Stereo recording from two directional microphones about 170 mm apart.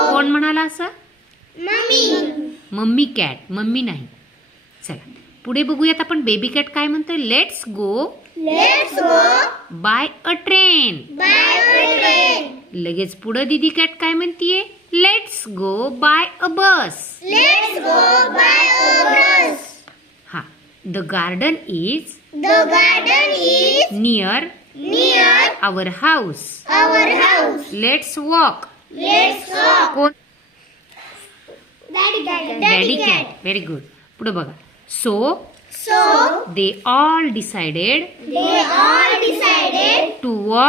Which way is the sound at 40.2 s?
10° left (ahead or behind).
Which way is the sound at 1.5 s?
55° left (ahead or behind).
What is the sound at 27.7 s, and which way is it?
A woman's voice, 15° left (ahead or behind).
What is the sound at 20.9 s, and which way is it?
A woman's voice, 10° left (ahead or behind).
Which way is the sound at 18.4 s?
Centre (ahead or behind).